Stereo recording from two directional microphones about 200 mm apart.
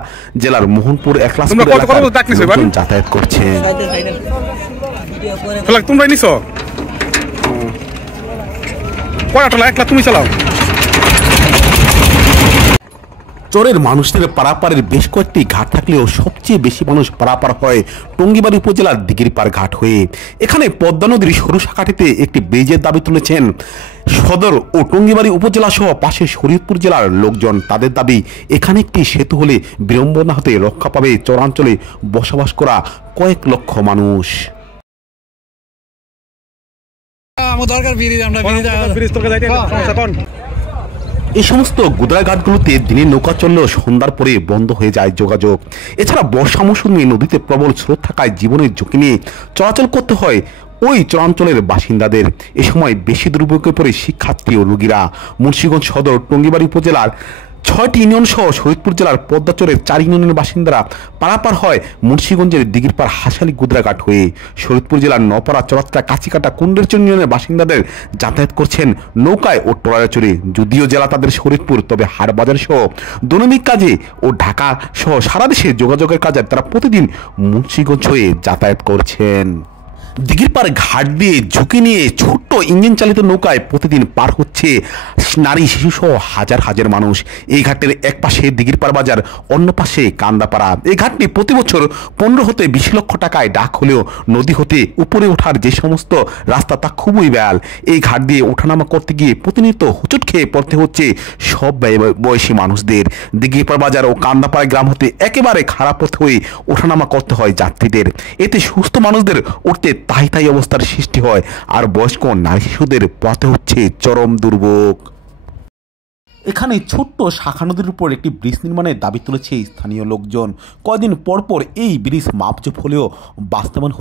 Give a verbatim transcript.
জেলার মোহনপুর একলাস যাতায়াত করছেন। তোমরা নিছো কয়টা একলা তুমি চালাও? চরের মানুষদের পারাপারের বেশ কয়েকটি ঘাট থাকলেও সবচেয়ে বেশি মানুষ পারাপার হয় টঙ্গিবাড়ি উপজেলার দিগিরপাড় ঘাট হয়ে। এখানে পদ্মা নদীর সরু শাখাটিতে একটি ব্রিজের দাবি তুলেছেন সদর ও টঙ্গিবাড়ি উপজেলা সহ পাশে শরীয়তপুর জেলার লোকজন। তাদের দাবি এখানে একটি সেতু হলে বিড়ম্বনা হতে রক্ষা পাবে চরাঞ্চলে বসবাস করা কয়েক লক্ষ মানুষ। এই সমস্ত গুদরা ঘাটগুলোতে দিনে নৌকা চললেও সন্ধ্যার পরে বন্ধ হয়ে যায় যোগাযোগ। এছাড়া বর্ষা মৌসুমে নদীতে প্রবল স্রোত থাকায় জীবনের ঝুঁকি নিয়ে চলাচল করতে হয় ওই চরাঞ্চলের বাসিন্দাদের। এ সময় বেশি দুর্ভোগে পড়ে শিক্ষার্থী ও রোগীরা। মুন্সিগঞ্জ সদর টঙ্গিবাড়ি উপজেলার ছয়টি ইউনিয়ন সহ শরীয়তপুর জেলার পদ্মাচরের চার ইউনিয়নের বাসিন্দারা পারাপার হয় মুন্সিগঞ্জের দিগিরপাড় হাসালি গুদরাঘাট হয়ে। শরীয়তপুর জেলার নপাড়া চরাত্রা কাছিকাটা কুন্ডেরচর ইউনিয়নের বাসিন্দাদের যাতায়াত করছেন নৌকায় ও ট্রলারে চড়ে। যদিও জেলা তাদের শরীয়তপুর, তবে হাটবাজার সহ দৈনন্দিন কাজে ও ঢাকা সহ সারা দেশে যোগাযোগের কাজে তারা প্রতিদিন মুন্সিগঞ্জ হয়ে যাতায়াত করছেন। দিগিরপাড় ঘাট দিয়ে ঝুঁকি নিয়ে ছোট্ট ইঞ্জিন চালিত নৌকায় প্রতিদিন পার হচ্ছে নারী শিশু সহ হাজার হাজার মানুষ। এই ঘাটের এক পাশে দিগিরপাড় বাজার, অন্য পাশে কান্দাপাড়া। এই ঘাটটি প্রতি বছর পনেরো হতে বিশ লক্ষ টাকায় ডাক হলেও নদী হতে উপরে ওঠার যে সমস্ত রাস্তা তা খুবই ব্যয়। এই ঘাট দিয়ে ওঠানামা করতে গিয়ে প্রতিনিয়ত হোঁচট খেয়ে পড়তে হচ্ছে সব বয়সী মানুষদের। দিগিরপাড় বাজার ও কান্দাপাড়া গ্রাম হতে একেবারে খারাপ পথে হয়ে ওঠানামা করতে হয় যাত্রীদের। এতে সুস্থ মানুষদের উঠতে তাই তাই অবস্থার সৃষ্টি হয়, আর বয়স্ক নারী শিশুদের পথে হচ্ছে চরম দুর্ভোগ। এখানে ছোট্ট শাখা নদীর উপর একটি ব্রিজ নির্মাণের দাবি তুলেছে স্থানীয় লোকজন। কয়েকদিন পরপর এই ব্রিজ মাপজোপ হলেও বাস্তবায়ন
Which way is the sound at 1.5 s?
Centre (ahead or behind).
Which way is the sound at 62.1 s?
45° right (ahead or behind).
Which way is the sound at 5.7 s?
5° left (ahead or behind).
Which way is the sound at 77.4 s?
35° right (ahead or behind).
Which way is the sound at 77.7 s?
50° right (ahead or behind).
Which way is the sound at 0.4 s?
55° right (ahead or behind).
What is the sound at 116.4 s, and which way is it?
Speech, 20° right (ahead or behind).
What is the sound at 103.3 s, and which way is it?
Speech, 55° right (ahead or behind).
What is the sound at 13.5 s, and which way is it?
A man's voice, 20° right (ahead or behind).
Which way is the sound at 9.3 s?
5° left (ahead or behind).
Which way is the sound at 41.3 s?
40° right (ahead or behind).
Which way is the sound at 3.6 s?
35° left (ahead or behind).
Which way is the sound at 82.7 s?
50° right (ahead or behind).